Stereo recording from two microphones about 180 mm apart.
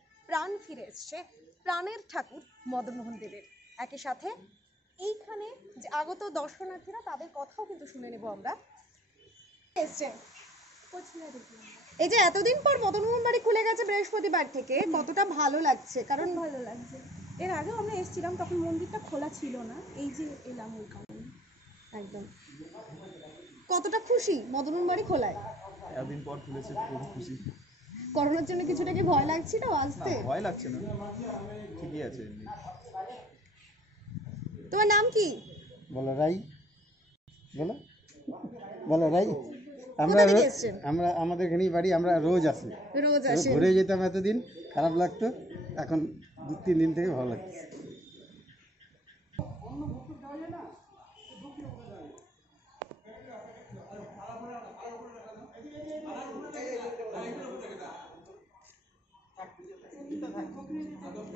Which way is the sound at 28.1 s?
35° right (ahead or behind).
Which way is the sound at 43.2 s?
Centre (ahead or behind).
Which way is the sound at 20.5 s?
Centre (ahead or behind).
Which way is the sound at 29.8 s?
Centre (ahead or behind).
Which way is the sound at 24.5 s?
40° right (ahead or behind).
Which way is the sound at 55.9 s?
Centre (ahead or behind).